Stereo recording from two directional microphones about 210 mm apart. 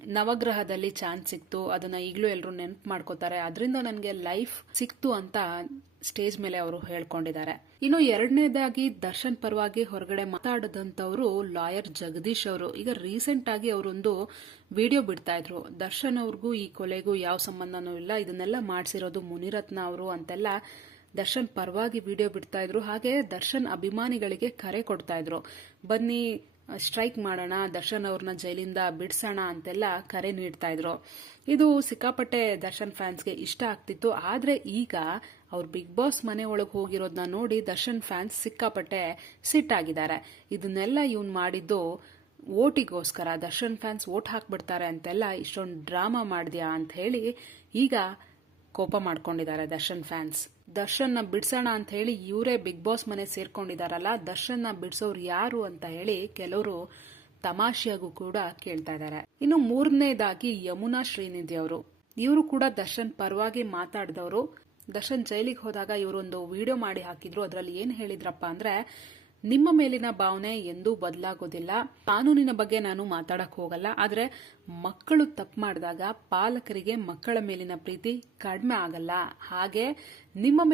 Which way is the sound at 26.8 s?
10° right (ahead or behind).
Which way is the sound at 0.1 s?
20° right (ahead or behind).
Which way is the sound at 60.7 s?
15° right (ahead or behind).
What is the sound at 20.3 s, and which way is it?
A woman's voice, 15° right (ahead or behind).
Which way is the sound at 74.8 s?
15° right (ahead or behind).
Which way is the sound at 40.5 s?
15° right (ahead or behind).